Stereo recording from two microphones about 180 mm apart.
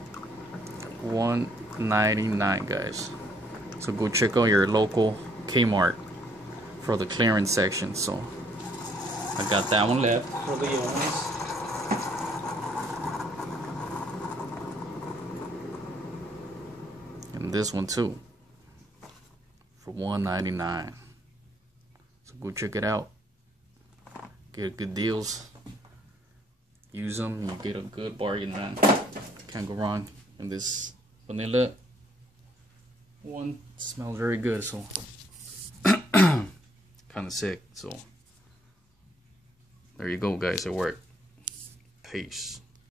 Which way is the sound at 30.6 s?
45° right (ahead or behind).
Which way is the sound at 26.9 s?
10° right (ahead or behind).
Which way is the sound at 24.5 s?
20° right (ahead or behind).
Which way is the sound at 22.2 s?
15° right (ahead or behind).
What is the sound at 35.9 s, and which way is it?
Throat clearing, 5° left (ahead or behind).